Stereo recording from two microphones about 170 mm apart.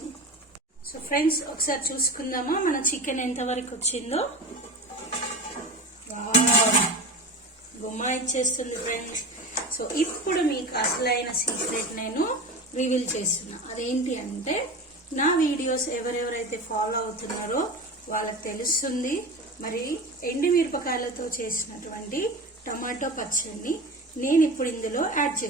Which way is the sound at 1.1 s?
60° left (ahead or behind).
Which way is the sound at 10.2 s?
65° left (ahead or behind).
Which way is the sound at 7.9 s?
45° left (ahead or behind).